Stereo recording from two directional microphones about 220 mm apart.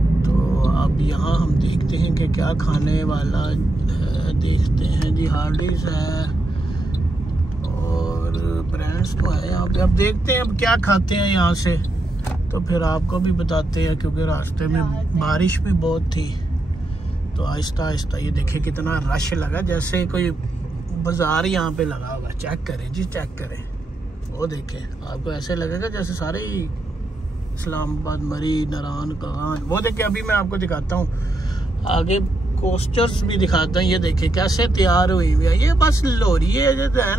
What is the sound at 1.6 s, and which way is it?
Speech, 20° left (ahead or behind).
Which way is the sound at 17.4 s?
20° left (ahead or behind).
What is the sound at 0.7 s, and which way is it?
Vehicle, 20° left (ahead or behind).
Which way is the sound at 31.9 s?
30° left (ahead or behind).